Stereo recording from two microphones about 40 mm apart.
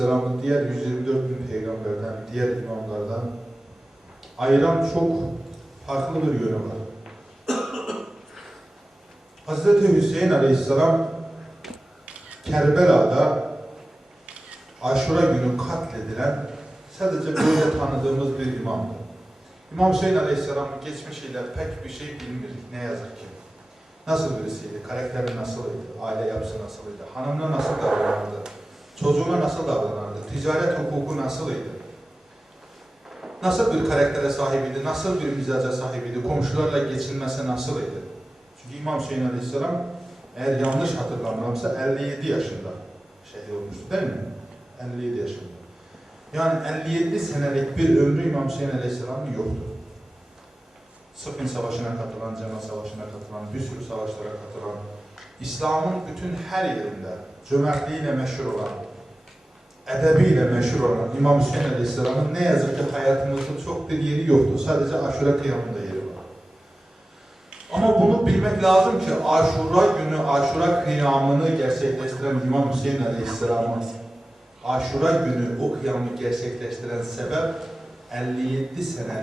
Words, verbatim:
İslam'ın diğer yüz yirmi dört bin peygamberden, diğer imamlardan ayıran çok farklı bir yönü var. Hazreti Hüseyin Aleyhisselam Kerbela'da Aşura günü katledilen sadece böyle tanıdığımız bir imamdı. İmam Hüseyin Aleyhisselam'ın geçmişiyle pek bir şey bilmirdik ne yazık ki. Nasıl birisiydi, karakteri nasıldı, aile yapısı nasıldı, hanımına nasıl davranırdı, çocuğuna nasıl davranırdı, ticaret hukuku nasıldı, nasıl bir karaktere sahibiydi, nasıl bir mizaca sahibiydi, komşularla geçinmesi nasıldı. Çünkü İmam Hüseyin Aleyhisselam eğer yanlış hatırlamıyorsam elli yedi yaşında şehit olmuştu değil mi? elli yedi yaşında. Yani elli yedi senelik bir ömrü İmam Hüseyin Aleyhisselam'ın yoktu. Sıffin Savaşı'na katılan, Cemal Savaşı'na katılan, bir sürü savaşlara katılan, İslam'ın bütün her yerinde cömertliğiyle meşhur olan, edebiyle meşhur olan İmam Hüseyin Aleyhisselam'ın ne yazık ki hayatımızda çok bir yeri yoktu. Sadece Aşura kıyamında yeri var. Ama bunu bilmek lazım ki Aşura günü, Aşura kıyamını gerçekleştiren İmam Hüseyin Aleyhisselam'ın Aşura günü o kıyamı gerçekleştiren sebep elli yedi sene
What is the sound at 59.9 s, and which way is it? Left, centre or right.
A man's voice, centre.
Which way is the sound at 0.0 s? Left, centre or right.
Centre.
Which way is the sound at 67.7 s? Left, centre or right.
Centre.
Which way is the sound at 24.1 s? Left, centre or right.
Centre.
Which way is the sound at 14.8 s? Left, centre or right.
Centre.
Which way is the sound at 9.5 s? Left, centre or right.
Centre.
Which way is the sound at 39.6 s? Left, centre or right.
Centre.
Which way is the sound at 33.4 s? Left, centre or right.
Centre.